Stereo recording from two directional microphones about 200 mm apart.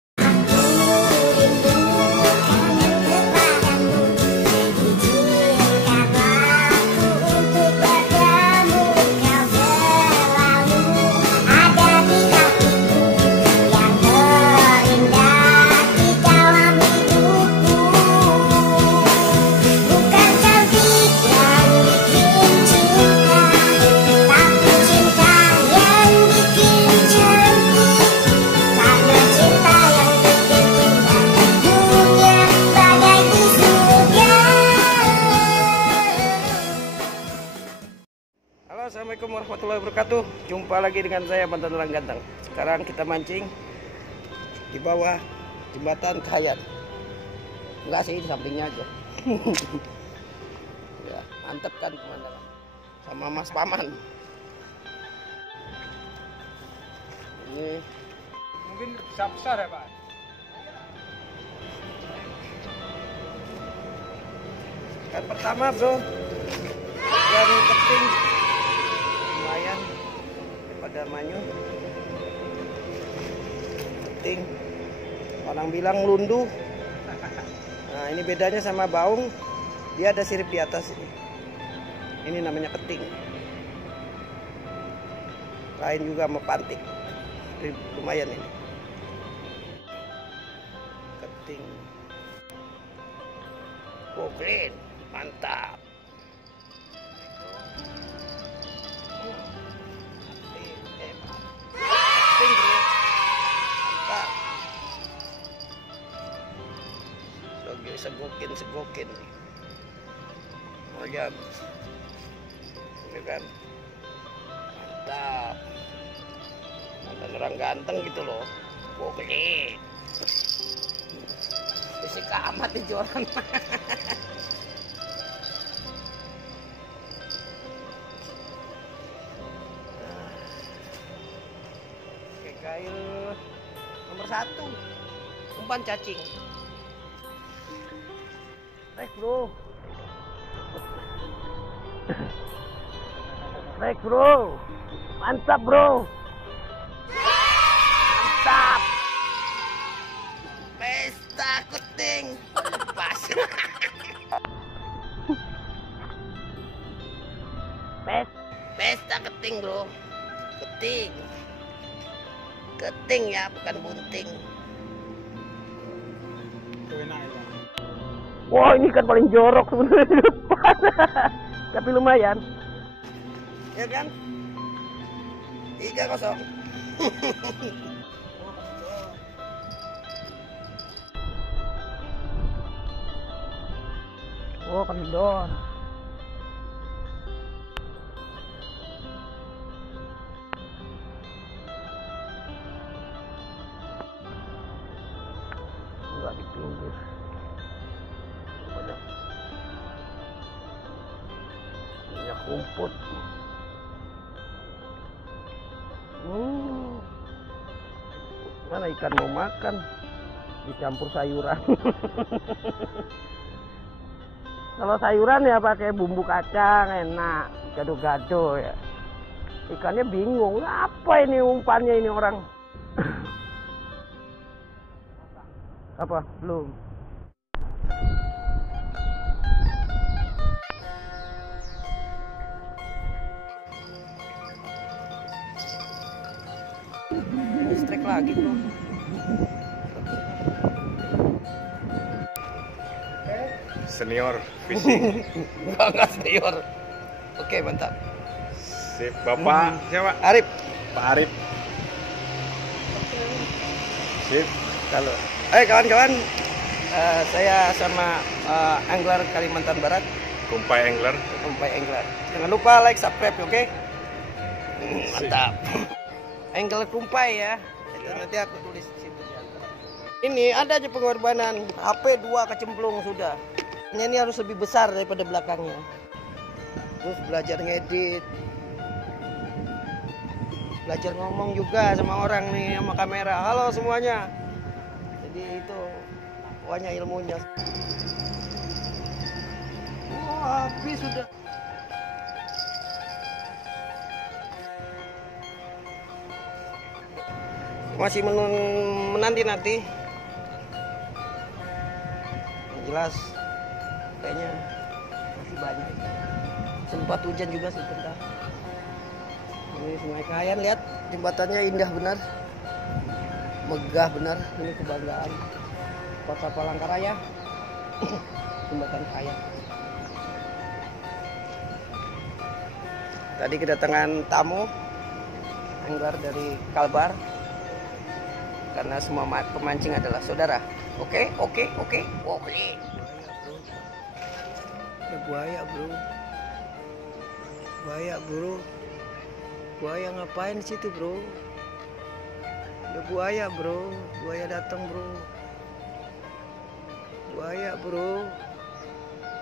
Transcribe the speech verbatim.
Assalamualaikum warahmatullahi wabarakatuh. Jumpa lagi dengan saya Mantan Orang Ganteng. Sekarang kita mancing di bawah jembatan Kahayan. Enggak sih, di sampingnya aja. Ya, mantep kan pemandangan. Sama Mas Paman. Ini mungkin besar ya Pak. Kan pertama bro, yang penting lumayan daripada manyu. Penting orang bilang lunduh. Nah ini bedanya sama baung, dia ada sirip di atas ini. Ini namanya peting. Lain juga sama pantik. Lumayan ini. Keting. Oh keren, mantap. Segokin segokin nih, oh ya, ini kan mantap, Mantan Orang Ganteng gitu loh, oke, fisik amat di joran. Oke, kail nomor satu, umpan cacing. Rek bro, rek bro, mantap bro, mantap, pesta kuting, pas, Pes, pesta keting bro, keting, keting ya bukan bunting. Wah ini kan paling jorok sebenarnya di depan. Tapi lumayan. Ya kan? Tiga kosong. Oh, kami doon. Enggak di pinggir. Banyak. Banyak rumput. Hmm. Mana ikan mau makan? Dicampur sayuran. Kalau sayuran ya pakai bumbu kacang enak, gado-gado ya. Ikannya bingung, apa ini umpannya ini orang? Apa? Belum. Listrik lagi bro. Senior fishing. Enggak senior. Oke, mantap. Sip, Bapak hmm. siapa? Arif. Pak Arif. Sip. Kalau eh kawan-kawan, uh, saya sama uh, angler Kalimantan Barat. Kumpai Angler. Kumpai Angler. Jangan lupa like, subscribe, oke? Okay? Hmm, mantap. Angler Kumpai ya. Itu nanti aku tulis di situ. Ini ada aja pengorbanan. H P dua kecemplung sudah. Ini harus lebih besar daripada belakangnya. Terus belajar ngedit, belajar ngomong juga sama orang nih, sama kamera. Halo semuanya. Jadi itu banyak ilmunya. Oh, habis sudah. Masih menanti-nanti. Jelas. Kayaknya masih banyak. Sempat hujan juga sebentar. Ini Sungai Kahayan, lihat jembatannya indah benar, megah benar. Ini kebanggaan Kota Palangkaraya. Jembatan Kahayan. Tadi kedatangan tamu angler dari Kalbar, karena semua pemancing adalah saudara. Oke, oke, oke, oke. Ada buaya bro, buaya bro, buaya ngapain situ bro? Ada buaya bro, buaya datang bro, buaya bro.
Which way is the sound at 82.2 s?
10° left (ahead or behind).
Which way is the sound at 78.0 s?
15° left (ahead or behind).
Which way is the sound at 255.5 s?
5° left (ahead or behind).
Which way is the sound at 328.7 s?
10° right (ahead or behind).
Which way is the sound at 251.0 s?
20° right (ahead or behind).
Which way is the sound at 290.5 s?
10° left (ahead or behind).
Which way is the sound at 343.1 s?
Centre (ahead or behind).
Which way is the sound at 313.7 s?
15° left (ahead or behind).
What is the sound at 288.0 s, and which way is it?
Music, 60° left (ahead or behind).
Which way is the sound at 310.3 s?
30° left (ahead or behind).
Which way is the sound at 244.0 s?
5° right (ahead or behind).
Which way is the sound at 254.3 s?
15° right (ahead or behind).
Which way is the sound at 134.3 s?
10° left (ahead or behind).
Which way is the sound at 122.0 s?
15° right (ahead or behind).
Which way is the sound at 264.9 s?
10° left (ahead or behind).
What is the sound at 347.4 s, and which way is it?
Speech, centre (ahead or behind).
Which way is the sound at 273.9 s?
15° left (ahead or behind).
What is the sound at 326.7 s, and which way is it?
Speech, 10° right (ahead or behind).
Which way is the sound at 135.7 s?
5° left (ahead or behind).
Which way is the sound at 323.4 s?
10° right (ahead or behind).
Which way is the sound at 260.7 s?
Centre (ahead or behind).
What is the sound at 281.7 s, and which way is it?
Speech, centre (ahead or behind).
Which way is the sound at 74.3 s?
15° left (ahead or behind).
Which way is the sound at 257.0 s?
5° left (ahead or behind).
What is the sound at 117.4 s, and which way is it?
Speech, 5° right (ahead or behind).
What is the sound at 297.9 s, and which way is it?
A man's voice, 10° left (ahead or behind).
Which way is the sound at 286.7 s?
5° right (ahead or behind).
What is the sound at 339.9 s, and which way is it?
Speech, centre (ahead or behind).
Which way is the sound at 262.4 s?
10° left (ahead or behind).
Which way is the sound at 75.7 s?
15° left (ahead or behind).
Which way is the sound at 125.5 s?
30° left (ahead or behind).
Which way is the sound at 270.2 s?
Centre (ahead or behind).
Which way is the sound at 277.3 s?
15° left (ahead or behind).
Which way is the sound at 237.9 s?
5° right (ahead or behind).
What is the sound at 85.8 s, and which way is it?
Speech, 15° left (ahead or behind).